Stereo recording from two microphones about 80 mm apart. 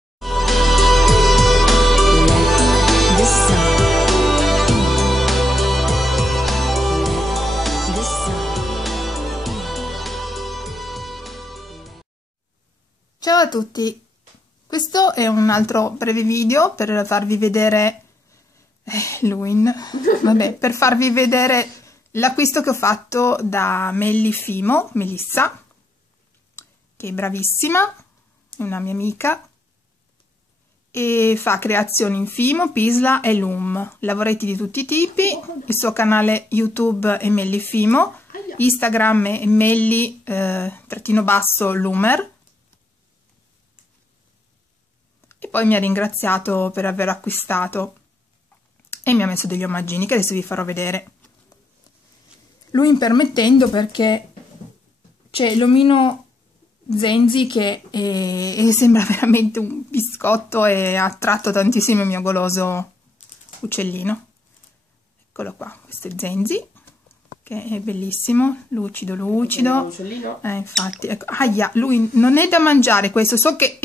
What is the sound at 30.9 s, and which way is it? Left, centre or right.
Speech, left.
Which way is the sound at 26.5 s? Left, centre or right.
Left.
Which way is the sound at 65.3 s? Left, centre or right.
Left.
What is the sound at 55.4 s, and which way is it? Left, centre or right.
A woman's voice, left.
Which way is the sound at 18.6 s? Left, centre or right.
Left.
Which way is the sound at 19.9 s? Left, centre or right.
Left.